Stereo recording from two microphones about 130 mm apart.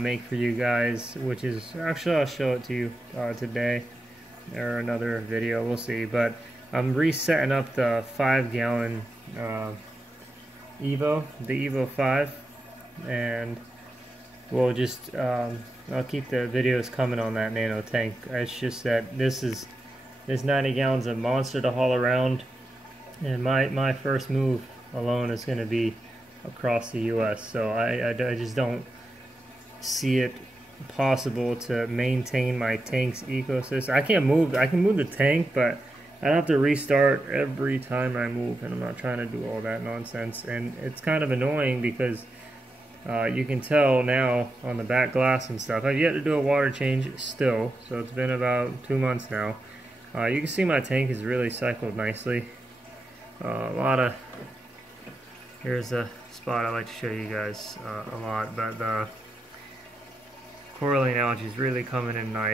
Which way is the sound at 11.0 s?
15° right (ahead or behind).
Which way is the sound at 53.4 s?
10° right (ahead or behind).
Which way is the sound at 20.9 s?
Centre (ahead or behind).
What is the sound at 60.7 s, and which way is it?
Speech, 5° right (ahead or behind).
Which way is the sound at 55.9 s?
Centre (ahead or behind).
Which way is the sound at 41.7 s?
10° right (ahead or behind).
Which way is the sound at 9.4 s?
20° right (ahead or behind).